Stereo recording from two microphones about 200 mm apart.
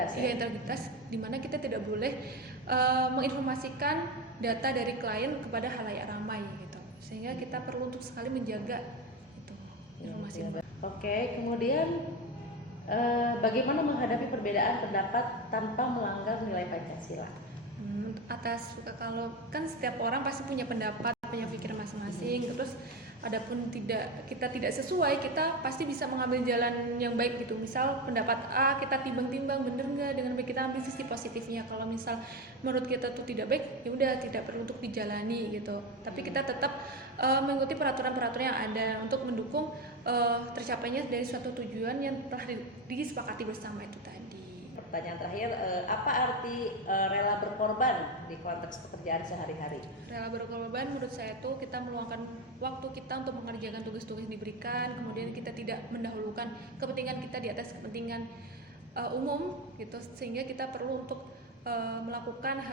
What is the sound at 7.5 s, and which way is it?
A woman's voice, 50° right (ahead or behind).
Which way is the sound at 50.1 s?
50° right (ahead or behind).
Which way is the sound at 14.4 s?
40° left (ahead or behind).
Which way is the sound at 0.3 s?
50° right (ahead or behind).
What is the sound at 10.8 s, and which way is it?
A woman's voice, 45° left (ahead or behind).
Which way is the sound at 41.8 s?
45° right (ahead or behind).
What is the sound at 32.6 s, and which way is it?
A woman's voice, 50° right (ahead or behind).